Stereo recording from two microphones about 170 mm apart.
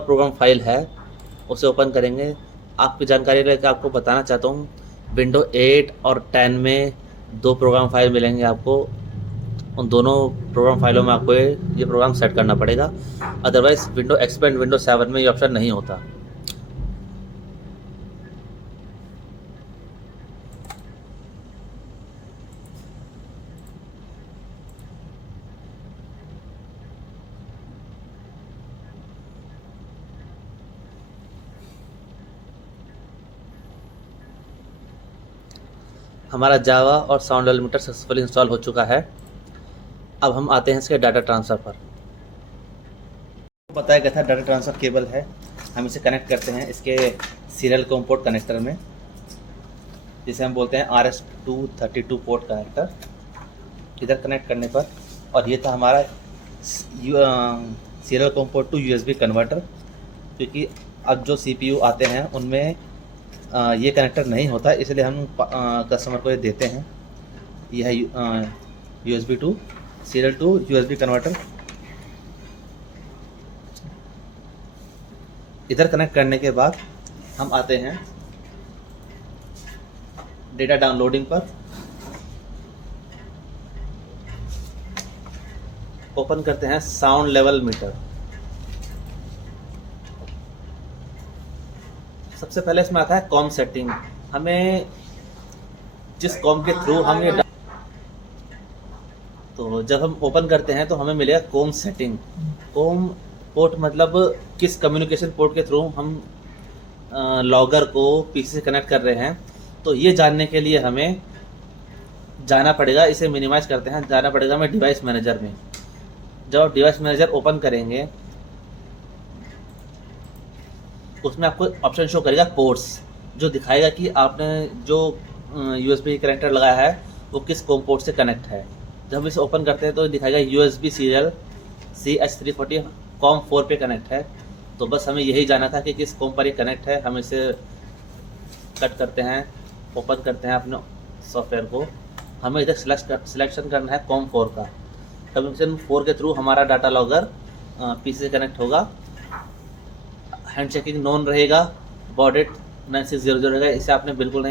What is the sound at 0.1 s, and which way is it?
A man's voice, 35° right (ahead or behind).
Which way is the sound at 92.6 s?
40° right (ahead or behind).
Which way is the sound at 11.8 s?
25° right (ahead or behind).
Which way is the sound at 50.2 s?
50° right (ahead or behind).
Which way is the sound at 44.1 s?
55° right (ahead or behind).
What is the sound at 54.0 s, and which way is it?
Speech, 50° right (ahead or behind).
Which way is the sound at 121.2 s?
40° right (ahead or behind).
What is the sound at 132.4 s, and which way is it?
A man's voice, 35° right (ahead or behind).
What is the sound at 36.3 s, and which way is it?
Speech, 30° right (ahead or behind).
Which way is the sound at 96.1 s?
35° right (ahead or behind).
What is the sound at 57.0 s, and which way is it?
Speech, 55° right (ahead or behind).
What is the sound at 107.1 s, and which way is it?
Speech, 40° right (ahead or behind).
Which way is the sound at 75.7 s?
55° right (ahead or behind).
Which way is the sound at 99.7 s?
40° right (ahead or behind).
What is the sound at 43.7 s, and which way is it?
Speech, 50° right (ahead or behind).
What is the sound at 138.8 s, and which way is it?
A man's voice, 40° right (ahead or behind).